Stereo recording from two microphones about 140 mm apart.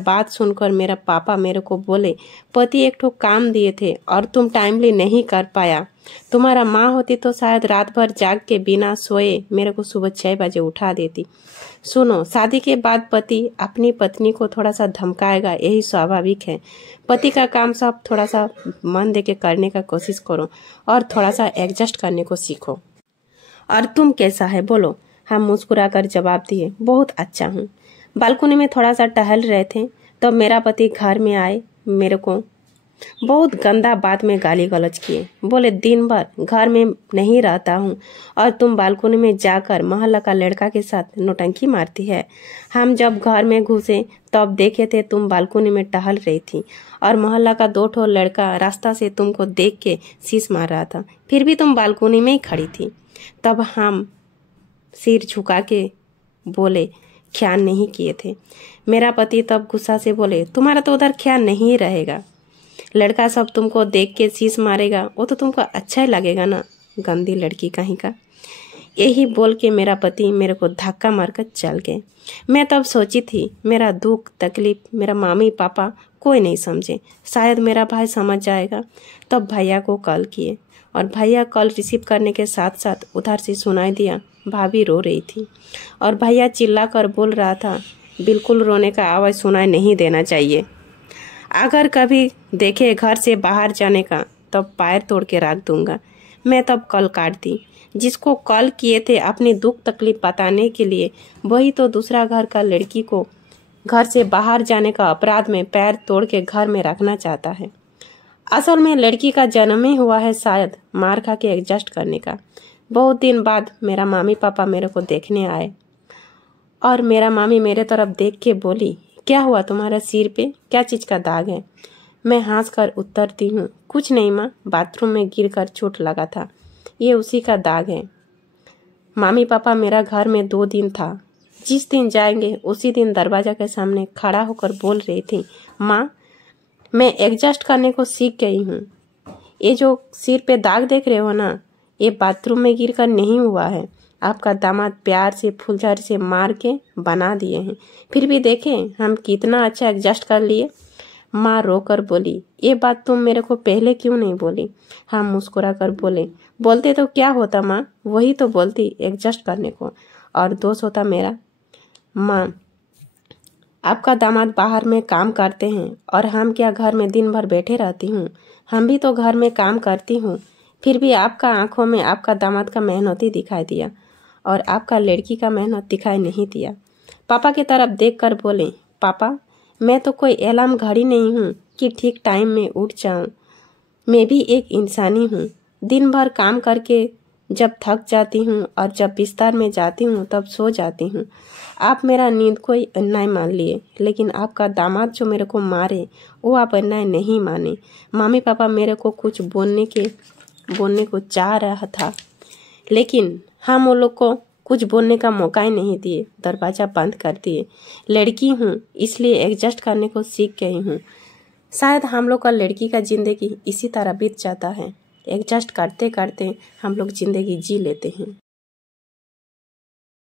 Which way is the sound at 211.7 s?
20° left (ahead or behind).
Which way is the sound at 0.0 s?
45° left (ahead or behind).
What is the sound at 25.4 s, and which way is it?
Speech, 40° left (ahead or behind).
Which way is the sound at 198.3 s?
40° left (ahead or behind).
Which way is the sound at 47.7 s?
35° left (ahead or behind).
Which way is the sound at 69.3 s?
50° left (ahead or behind).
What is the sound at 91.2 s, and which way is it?
Speech, 70° left (ahead or behind).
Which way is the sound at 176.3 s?
40° left (ahead or behind).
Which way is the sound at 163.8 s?
40° left (ahead or behind).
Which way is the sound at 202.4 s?
40° left (ahead or behind).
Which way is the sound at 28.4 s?
40° left (ahead or behind).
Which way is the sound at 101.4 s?
45° left (ahead or behind).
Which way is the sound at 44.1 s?
50° left (ahead or behind).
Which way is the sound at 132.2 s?
30° left (ahead or behind).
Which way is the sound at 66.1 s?
60° left (ahead or behind).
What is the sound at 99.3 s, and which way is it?
Speech, 35° left (ahead or behind).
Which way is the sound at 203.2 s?
30° left (ahead or behind).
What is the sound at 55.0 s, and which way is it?
Speech, 60° left (ahead or behind).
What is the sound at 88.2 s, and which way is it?
Speech, 50° left (ahead or behind).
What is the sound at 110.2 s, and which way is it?
A woman's voice, 35° left (ahead or behind).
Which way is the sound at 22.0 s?
35° left (ahead or behind).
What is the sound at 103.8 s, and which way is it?
A woman's voice, 25° left (ahead or behind).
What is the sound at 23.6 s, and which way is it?
A woman's voice, 80° left.